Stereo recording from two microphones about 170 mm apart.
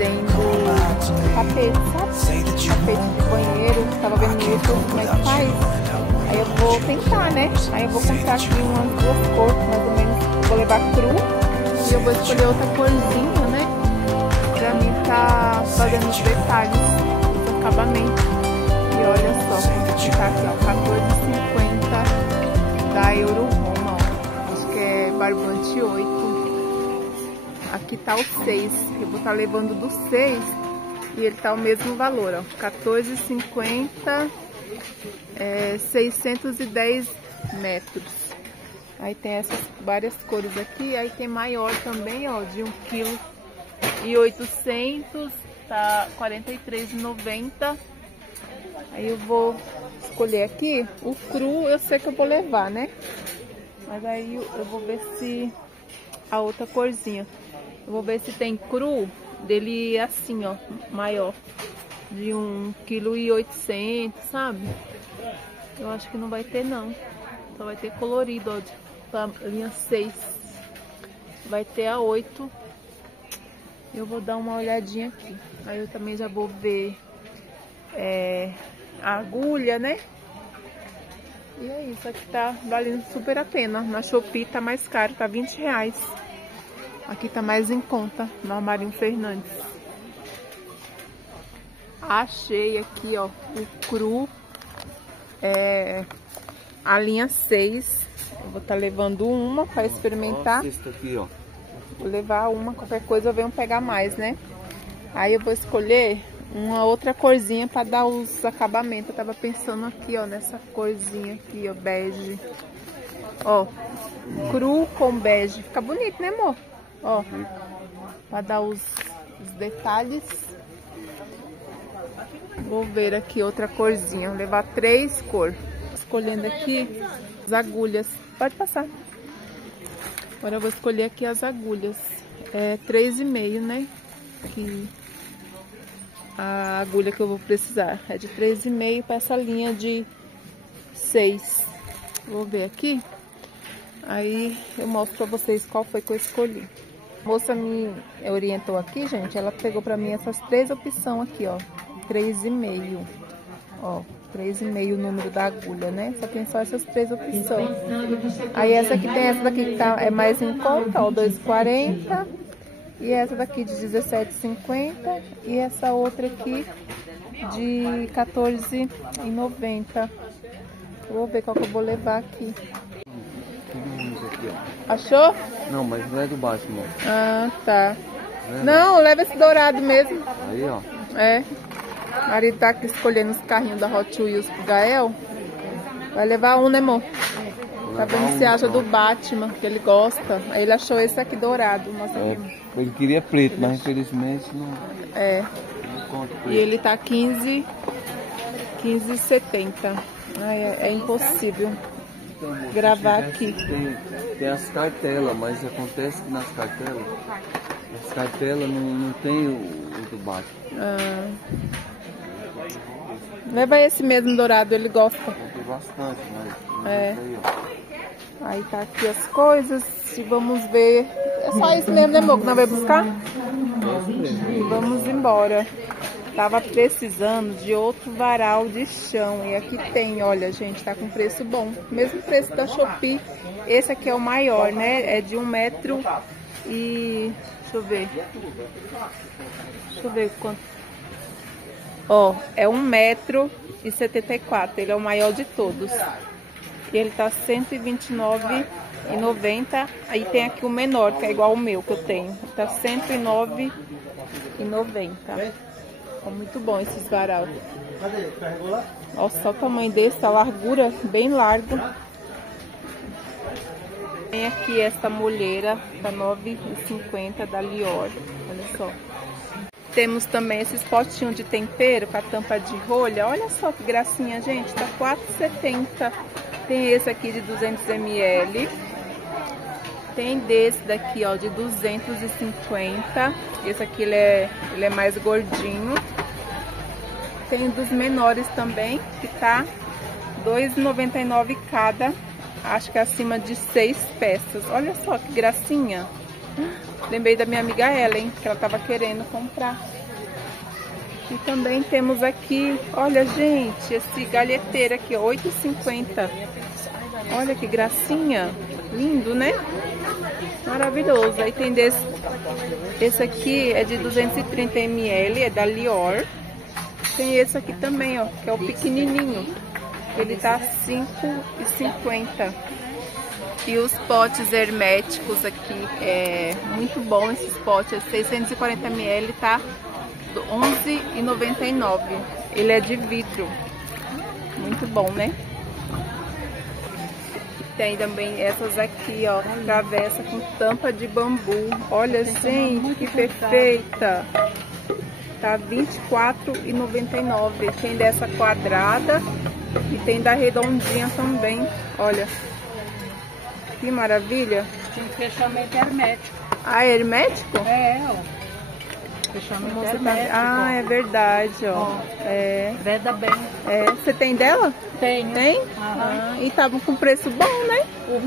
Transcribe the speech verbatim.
tapete, sabe? Tapete de banheiro, tava vendo no YouTube como é que faz. Aí eu vou tentar, né? Aí eu vou comprar aqui umas duas cores, mais ou menos. Vou levar cru e eu vou escolher outra corzinha, né? Pra mim tá fazendo os detalhes, o acabamento. E olha só, como ficar aqui, ó, quatorze e cinquenta da Euro Home, ó. Acho que é barbante oito. Aqui tá o seis, eu vou estar levando do seis e ele tá o mesmo valor, ó, quatorze e cinquenta, é, seiscentos e dez metros. Aí tem essas várias cores aqui, aí tem maior também, ó, de um quilo e oitocentos, tá quarenta e três reais e noventa centavos. Aí eu vou escolher aqui, o cru eu sei que eu vou levar, né? Mas aí eu vou ver se a outra corzinha. Eu vou ver se tem cru dele assim, ó, maior, de um quilo e oitocentos, sabe? Eu acho que não vai ter não. Só vai ter colorido, ó, de linha seis. Vai ter a oito. Eu vou dar uma olhadinha aqui. Aí eu também já vou ver é, a agulha, né? E é isso, aqui tá valendo super a pena. Na Shopee tá mais caro, tá vinte reais. Aqui tá mais em conta, no Armarinho Fernandes. Achei aqui, ó, o cru, é, a linha seis. Eu vou estar tá levando uma para experimentar. Aqui, ó. Vou levar uma, qualquer coisa eu venho pegar mais, né? Aí eu vou escolher uma outra corzinha para dar os acabamentos. Eu tava pensando aqui, ó, nessa corzinha aqui, ó, bege. Ó, cru com bege. Fica bonito, né, amor? Ó, para dar os, os detalhes. Vou ver aqui outra corzinha. Vou levar três cores. Escolhendo aqui as agulhas. Pode passar. Agora eu vou escolher aqui as agulhas. É três e meio, né? Que a agulha que eu vou precisar é de três e meio para essa linha de seis. Vou ver aqui. Aí eu mostro para vocês qual foi que eu escolhi. A moça me orientou aqui, gente. Ela pegou pra mim essas três opções aqui, ó. três e meio. Ó, três e meio o número da agulha, né? Só tem só essas três opções. Aí essa aqui tem essa daqui que tá, é mais em conta, ó, dois e quarenta. E essa daqui de dezessete e cinquenta. E essa outra aqui de quatorze e noventa. Vou ver qual que eu vou levar aqui. Achou? Não, mas não é do baixo, não. Ah, tá. É, não, não, leva esse dourado mesmo. Aí, ó. É. O marido tá aqui escolhendo os carrinhos da Hot Wheels pro Gael. Vai levar um, né, amor? Pra ver se acha do Batman, que ele gosta. Aí ele achou esse aqui dourado. Nossa, é, ele queria preto, ele mas infelizmente não... É. Não e ele tá quinze e setenta. Ai, é, é impossível então, gravar aqui. Tem, tem as cartelas, mas acontece que nas cartelas, as cartelas não, não tem o, o do Batman. Ah. Leva esse mesmo dourado, ele gosta. Tem bastante, mas... É. Aí tá aqui as coisas e vamos ver. É só isso mesmo, né, amor, que nós vamos buscar? E vamos embora. Tava precisando de outro varal de chão. E aqui tem, olha, gente, tá com preço bom. Mesmo preço da Shopee. Esse aqui é o maior, né? É de um metro e... Deixa eu ver. Deixa eu ver quanto. Ó, é um metro e setenta e quatro. Ele é o maior de todos. E ele tá cento e vinte e nove reais e noventa centavos. Aí tem aqui o menor, que é igual ao meu que eu tenho. Tá cento e nove reais e noventa centavos. Tá muito bom esses varal. Nossa, só o tamanho desse, a largura bem largo. Tem aqui essa molheira, tá nove reais e cinquenta centavos da Lior. Olha só. Temos também esses potinhos de tempero com a tampa de rolha. Olha só que gracinha, gente. Tá quatro reais e setenta centavos. Tem esse aqui de duzentos mililitros. Tem desse daqui, ó, de duzentos e cinquenta. Esse aqui, ele é, ele é mais gordinho. Tem dos menores também, que tá dois reais e noventa e nove centavos cada. Acho que é acima de seis peças. Olha só que gracinha. Lembrei da minha amiga Ellen, que ela tava querendo comprar. E também temos aqui, olha, gente, esse galheteiro aqui, oito reais e cinquenta centavos. Olha que gracinha. Lindo, né? Maravilhoso. Aí tem desse. Esse aqui é de duzentos e trinta mililitros, é da Lior. Tem esse aqui também, ó, que é o pequenininho. Ele tá cinco reais e cinquenta centavos. E os potes herméticos aqui, é muito bom esses potes, é seiscentos e quarenta mililitros, tá onze reais e noventa e nove centavos. Ele é de vidro. Muito bom, né? Tem também essas aqui, ó, travessa com tampa de bambu. Olha, gente, que perfeita. Tá vinte e quatro reais e noventa e nove centavos. Tem dessa quadrada e tem da redondinha também. Olha. Que maravilha. Tem fechamento hermético. Ah, é hermético? É, ó. Fechamento Nossa, hermético. Tá... Ah, é verdade, ó. ó. É. Veda bem. É. Você tem dela? Tenho. Tem? Aham. Ah, e tava com preço bom, né?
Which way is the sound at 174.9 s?
25° left (ahead or behind).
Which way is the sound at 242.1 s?
5° right (ahead or behind).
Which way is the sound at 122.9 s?
35° left (ahead or behind).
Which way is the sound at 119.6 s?
25° left (ahead or behind).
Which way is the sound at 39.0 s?
15° left (ahead or behind).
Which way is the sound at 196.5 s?
35° left (ahead or behind).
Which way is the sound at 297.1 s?
Centre (ahead or behind).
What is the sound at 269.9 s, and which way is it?
A woman's voice, centre (ahead or behind).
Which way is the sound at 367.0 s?
15° left (ahead or behind).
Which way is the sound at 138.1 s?
25° left (ahead or behind).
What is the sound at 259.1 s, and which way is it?
A woman's voice, 40° left (ahead or behind).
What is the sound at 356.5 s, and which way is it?
Speech, 15° left (ahead or behind).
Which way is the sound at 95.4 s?
20° left (ahead or behind).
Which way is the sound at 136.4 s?
30° left (ahead or behind).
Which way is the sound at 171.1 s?
20° left (ahead or behind).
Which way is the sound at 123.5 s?
15° left (ahead or behind).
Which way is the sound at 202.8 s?
40° left (ahead or behind).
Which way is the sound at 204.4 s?
15° left (ahead or behind).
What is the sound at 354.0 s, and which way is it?
Speech, 15° left (ahead or behind).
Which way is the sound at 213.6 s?
25° left (ahead or behind).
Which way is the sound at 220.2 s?
30° left (ahead or behind).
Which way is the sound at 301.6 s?
15° left (ahead or behind).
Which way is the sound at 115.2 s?
15° left (ahead or behind).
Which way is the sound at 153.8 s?
15° left (ahead or behind).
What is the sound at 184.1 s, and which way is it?
A woman's voice, 20° left (ahead or behind).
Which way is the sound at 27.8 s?
25° left (ahead or behind).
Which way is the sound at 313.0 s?
Centre (ahead or behind).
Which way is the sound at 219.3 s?
15° left (ahead or behind).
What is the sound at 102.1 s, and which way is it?
A woman's voice, 15° left (ahead or behind).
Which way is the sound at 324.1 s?
Centre (ahead or behind).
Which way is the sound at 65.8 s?
10° left (ahead or behind).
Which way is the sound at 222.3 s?
15° left (ahead or behind).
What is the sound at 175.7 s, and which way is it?
A woman's voice, 15° left (ahead or behind).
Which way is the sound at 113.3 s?
15° left (ahead or behind).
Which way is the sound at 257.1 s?
40° left (ahead or behind).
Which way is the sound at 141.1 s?
25° left (ahead or behind).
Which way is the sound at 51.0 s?
35° left (ahead or behind).